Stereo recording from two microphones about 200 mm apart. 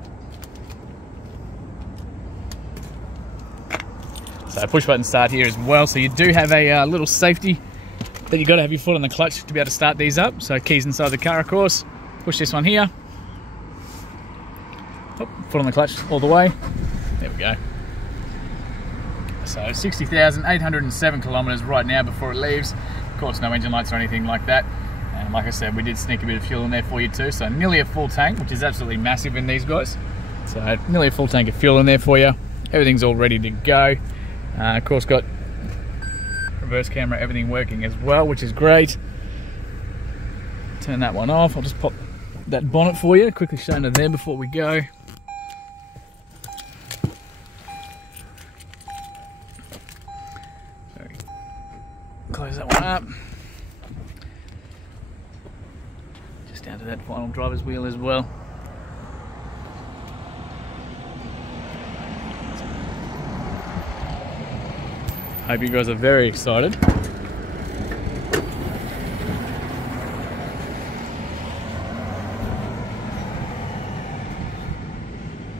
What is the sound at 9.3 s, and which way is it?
Speech, 15° right (ahead or behind).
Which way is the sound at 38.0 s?
15° right (ahead or behind).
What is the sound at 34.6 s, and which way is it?
Speech, 15° right (ahead or behind).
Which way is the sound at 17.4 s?
35° left (ahead or behind).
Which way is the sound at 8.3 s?
40° right (ahead or behind).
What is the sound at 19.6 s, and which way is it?
Speech, centre (ahead or behind).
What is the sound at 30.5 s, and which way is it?
Speech, 10° left (ahead or behind).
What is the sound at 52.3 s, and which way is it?
Vehicle, 10° left (ahead or behind).